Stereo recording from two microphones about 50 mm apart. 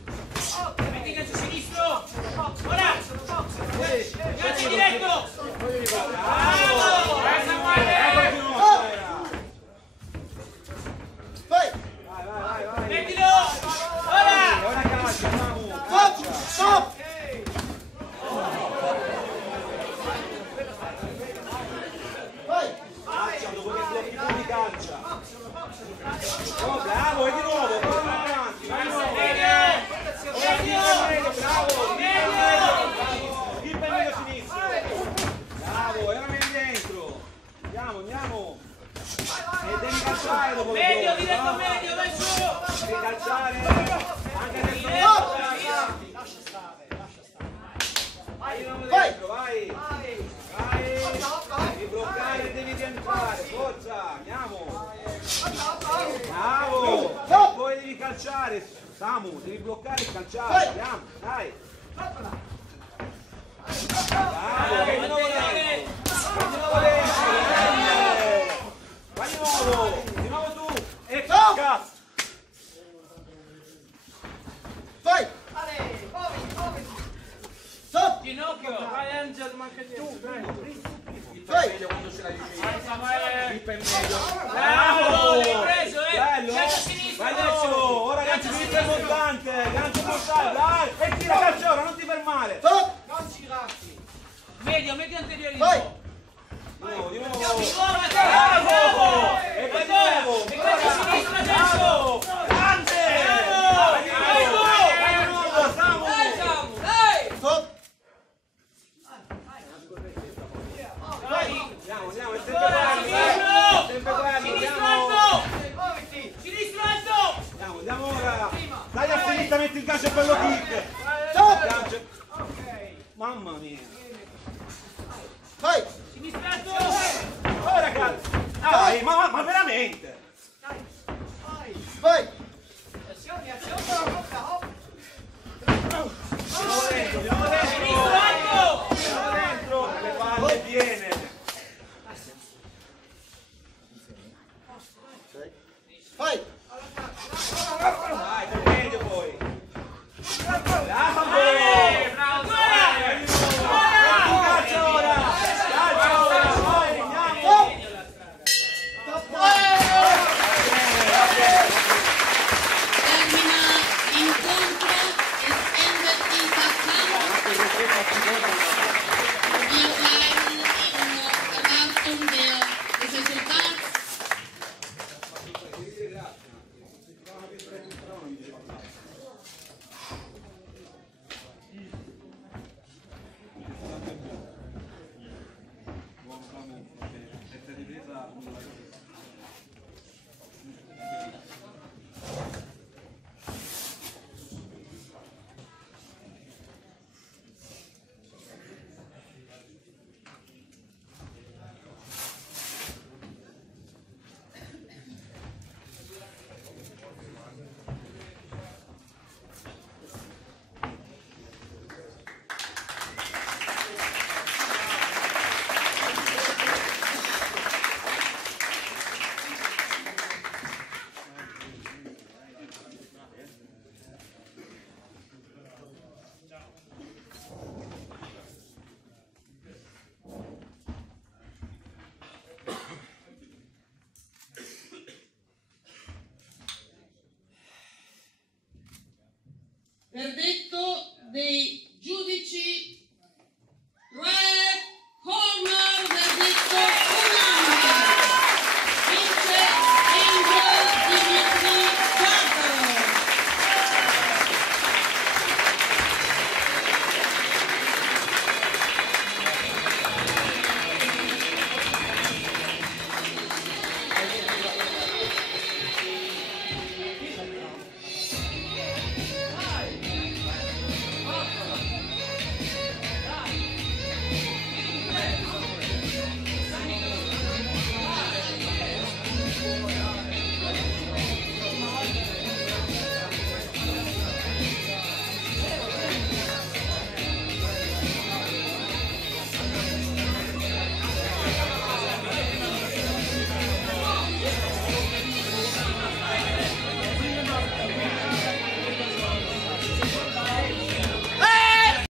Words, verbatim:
Metti calcio sinistro. Ora. Calcio diretto. Bravo. Vai. Vai, vai. Mettilo. Ora. Ora calcio, Stop. Stop. Oh, bravo, e di nuovo, vai avanti, vai avanti. Bravo, il meglio sinistro. Bravo, e ora vieni dentro. Andiamo, andiamo. E devi calciare dopo. Meglio, diretto meglio, vai su. Devi calciare. Anche adesso. Lascia stare, lascia stare. Vai di nuovo dentro, vai. Vai. Devi bloccare e devi rientrare, forza, andiamo. Bravo! No. Poi devi calciare, Samu, devi bloccare e calciare, andiamo, dai! Bravo, vai di nuovo dentro! Vai di nuovo dentro! Vai di nuovo! Di nuovo tu! E calcia! Vai! Stop! Ginocchio! Vai Angel, manca di tu! Vai! Quando ce l'hai vicino! Bravo! L'hai preso, eh! Bello! Vai adesso! Ora gancio sinistro è montante! Gancio montante! Dai! E tira calcio ora, non ti fermare! Stop! Non ci graffi! Medio, medio anteriore! Vai! Di nuovo, di nuovo! Bravo! E poi di nuovo! E gancio sinistro adesso! Grande! Vai di nuovo! Vai di nuovo! Samu! Dai! Stop! Andiamo, andiamo, è sempre quello! Sempre quello! Sinistro alto! Sinistro alto! Andiamo, andiamo ora! Dai a sinistra, metti il calcio per lo kick! Stop! Mamma mia! Vai! Sinistro alto! Ora calcio! Dai, ma, ma veramente! Vai! Azione, azione! Andiamo dentro, andiamo dentro! Sinistro alto! Andiamo dentro! Le palle piene! Vai! Vai, per meglio poi! Bravo! Bravo! Calcio ora! Calcio ora! Vai, andiamo! Termina l'incontro essendosi passato wir bleiben in Erwartung des Resultats. Verdetto dei giudici Red Corner, verdetto unanime, vince Angel Dimitri Tartarov.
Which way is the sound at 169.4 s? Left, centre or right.
Centre.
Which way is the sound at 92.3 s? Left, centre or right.
Centre.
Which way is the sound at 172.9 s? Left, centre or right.
Right.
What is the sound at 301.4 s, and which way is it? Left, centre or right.
Music, centre.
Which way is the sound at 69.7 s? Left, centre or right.
Centre.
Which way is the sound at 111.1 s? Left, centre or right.
Centre.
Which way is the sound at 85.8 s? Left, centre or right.
Centre.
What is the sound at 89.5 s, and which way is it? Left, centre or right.
Slam, centre.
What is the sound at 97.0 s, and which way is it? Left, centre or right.
Speech, centre.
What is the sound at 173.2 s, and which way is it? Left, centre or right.
Clapping, centre.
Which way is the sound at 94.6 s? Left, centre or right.
Centre.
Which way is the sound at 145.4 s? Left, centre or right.
Centre.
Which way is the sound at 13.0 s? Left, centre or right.
Centre.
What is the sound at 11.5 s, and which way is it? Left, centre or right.
Basketball bounce, centre.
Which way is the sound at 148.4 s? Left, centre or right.
Centre.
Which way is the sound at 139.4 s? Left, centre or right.
Centre.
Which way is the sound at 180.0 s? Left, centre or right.
Centre.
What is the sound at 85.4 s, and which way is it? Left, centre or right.
Battle cry, centre.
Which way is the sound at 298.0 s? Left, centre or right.
Centre.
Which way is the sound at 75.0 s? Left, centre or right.
Centre.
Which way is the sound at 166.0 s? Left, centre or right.
Centre.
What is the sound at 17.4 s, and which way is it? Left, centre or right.
Slam, centre.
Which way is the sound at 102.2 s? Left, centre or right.
Centre.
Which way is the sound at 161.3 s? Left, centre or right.
Centre.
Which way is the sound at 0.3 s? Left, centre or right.
Centre.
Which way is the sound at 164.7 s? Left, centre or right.
Centre.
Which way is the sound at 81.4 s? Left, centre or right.
Centre.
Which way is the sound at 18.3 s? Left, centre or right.
Centre.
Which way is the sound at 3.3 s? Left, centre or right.
Centre.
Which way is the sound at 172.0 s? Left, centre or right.
Centre.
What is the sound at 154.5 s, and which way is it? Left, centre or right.
Chatter, centre.